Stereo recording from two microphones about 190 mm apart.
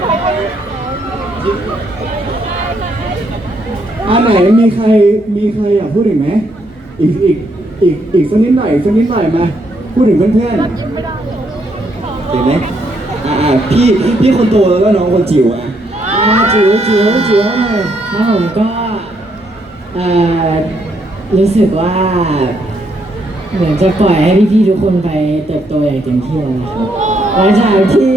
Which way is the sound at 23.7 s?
35° right (ahead or behind).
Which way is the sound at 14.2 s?
35° right (ahead or behind).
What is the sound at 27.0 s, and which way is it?
A child's voice, 40° right (ahead or behind).